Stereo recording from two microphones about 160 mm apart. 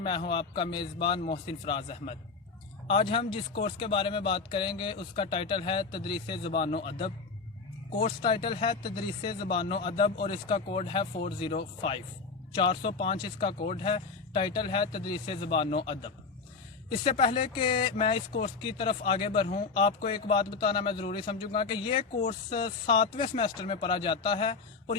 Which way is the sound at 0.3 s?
30° left (ahead or behind).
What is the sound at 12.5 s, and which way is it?
Speech, 30° left (ahead or behind).